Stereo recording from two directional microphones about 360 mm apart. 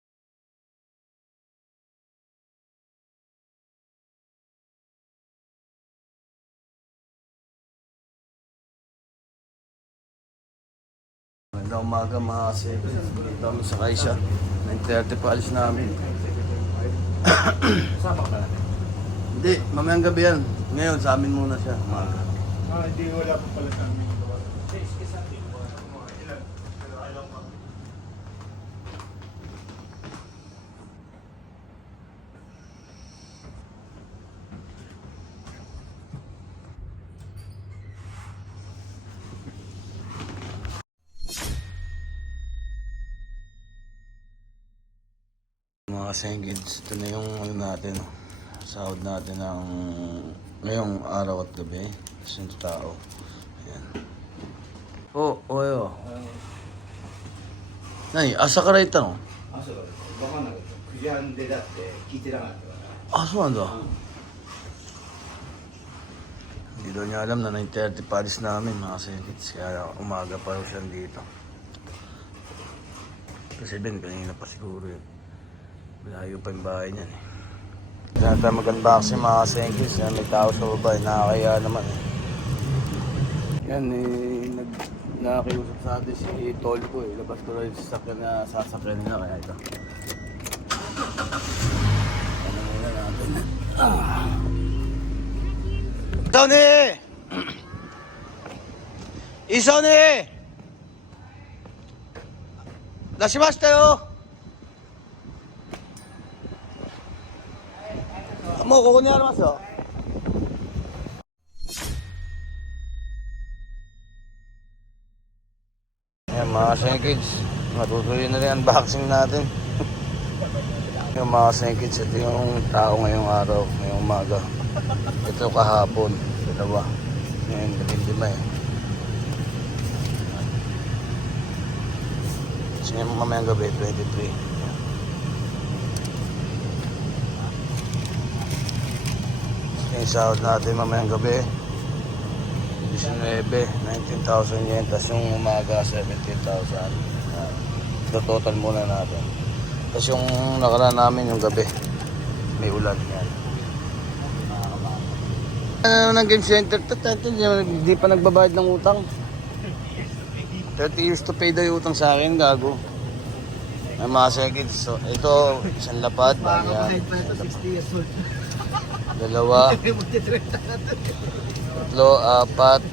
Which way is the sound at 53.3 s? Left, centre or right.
Centre.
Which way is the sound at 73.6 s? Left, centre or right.
Centre.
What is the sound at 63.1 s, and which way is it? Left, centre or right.
Speech, centre.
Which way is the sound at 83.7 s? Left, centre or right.
Centre.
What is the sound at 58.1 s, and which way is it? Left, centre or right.
Speech, centre.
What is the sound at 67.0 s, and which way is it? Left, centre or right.
A man's voice, centre.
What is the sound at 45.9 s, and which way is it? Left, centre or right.
Speech, centre.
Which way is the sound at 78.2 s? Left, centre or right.
Centre.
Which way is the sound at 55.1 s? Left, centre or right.
Centre.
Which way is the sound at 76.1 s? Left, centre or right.
Centre.